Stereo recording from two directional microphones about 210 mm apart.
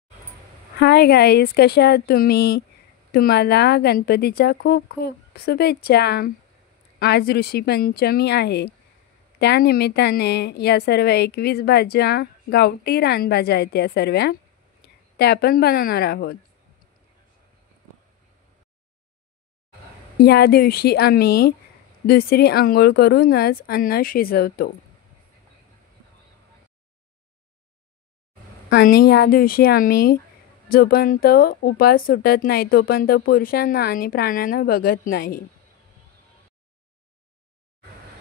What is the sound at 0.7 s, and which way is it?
A woman's voice, 50° left (ahead or behind).